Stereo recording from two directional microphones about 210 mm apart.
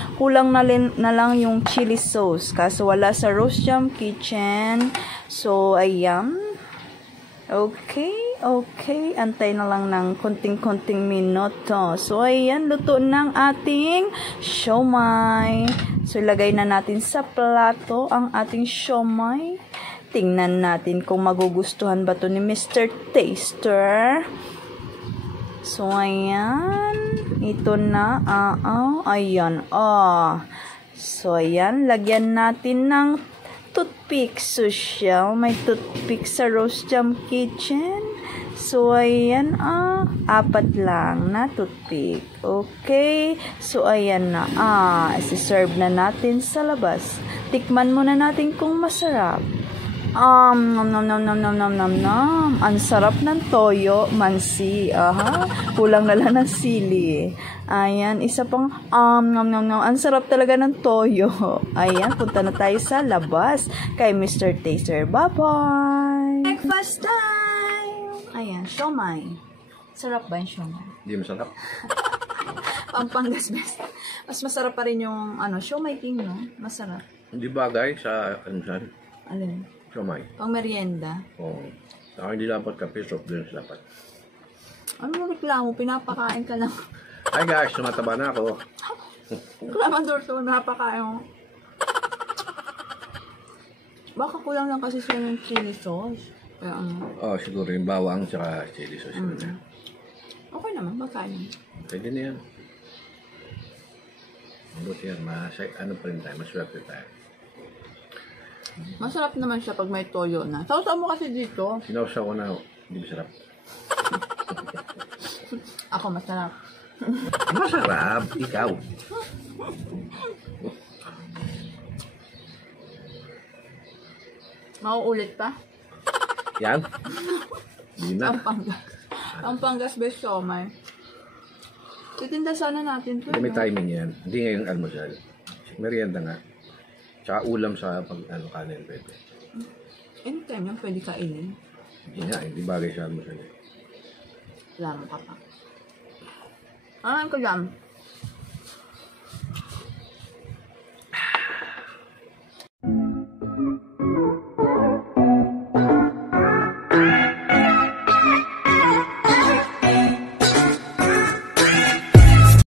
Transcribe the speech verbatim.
Kulang na, lin, na lang yung chili sauce. Kaso wala sa Rose Jam Kitchen. So, ayan. Okay, okay. Antay na lang ng konting-konting minuto. So, ayan. Luto ng ating siomai. So, ilagay na natin sa plato ang ating siomai. Tingnan natin kung magugustuhan ba to ni Mister Taster. So, ayan. Ito na. Uh, uh, ayan. Oh. So, ayan. Lagyan natin ng toothpick. Social. May toothpick sa Rose Jam Kitchen. So, ayan. Ah, apat lang na toothpick. Okay. So, ayan na. Ah, isi-serve na natin sa labas. Tikman muna natin kung masarap. Um, nom nom nom nom nom nom nom nom. Ang sarap ng toyo, mansi. Aha. Kulang na lang ng sili. Ayan, isa pang um, nom nom nom. Ang sarap talaga ng toyo. Ayan, punta na tayo sa labas kay Mister Taster. Bye-bye! Breakfast time! Ayan, siomai. Sarap ba yung siomai? Hindi masarap. Pampangas best. Mas masarap pa rin yung ano, siomai king, no? Masarap. Hindi bagay sa ano saan? Alin? Siomai. Pang merienda. Oo. Oh. Saka hindi dapat kape, soft drinks dapat. Ano mo reklamo? Pinapakain ka lang. Hi guys, tumataba na ako. Klaman dorso, napakain mo. Baka kulang lang kasi siya ng chili sauce. Kaya ano? Oo, oh, siguro yung bawang tsaka chili sauce. Mm -hmm. Okay naman, makain. Pwede na yan. Mabuti yan, masay, ano pa rin tayo, maswerte tayo. Masarap naman siya pag may toyo na. Sausaw mo kasi dito. Sinausaw ko na, hindi masarap. Ako masarap. Masarap, ikaw. Mauulit pa? Yan. Hindi na. Pampangas. Pampangas best siomai. Titinda sana natin ito. May timing yan. Hindi ngayong almusal. Merienda nga. Tsaka ulam sa pag ano kanin pwede. Anytime yan pwede kainin. Hindi nga, hindi bagay sa almusal. Salamat ka pa. Ano ko dyan?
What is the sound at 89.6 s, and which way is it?
Speech, 20° right (ahead or behind).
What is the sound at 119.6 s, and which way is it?
Speech, 30° right (ahead or behind).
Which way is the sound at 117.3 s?
Centre (ahead or behind).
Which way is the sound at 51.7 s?
10° right (ahead or behind).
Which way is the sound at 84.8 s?
15° right (ahead or behind).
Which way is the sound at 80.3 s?
20° right (ahead or behind).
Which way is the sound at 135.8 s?
5° left (ahead or behind).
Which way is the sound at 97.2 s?
5° left (ahead or behind).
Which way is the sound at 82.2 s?
5° left (ahead or behind).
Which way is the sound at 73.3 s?
15° right (ahead or behind).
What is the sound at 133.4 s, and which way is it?
Speech, 10° left (ahead or behind).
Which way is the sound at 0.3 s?
5° left (ahead or behind).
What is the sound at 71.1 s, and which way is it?
Speech, 5° left (ahead or behind).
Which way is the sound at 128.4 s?
20° right (ahead or behind).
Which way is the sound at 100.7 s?
20° right (ahead or behind).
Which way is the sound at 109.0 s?
20° right (ahead or behind).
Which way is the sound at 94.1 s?
15° right (ahead or behind).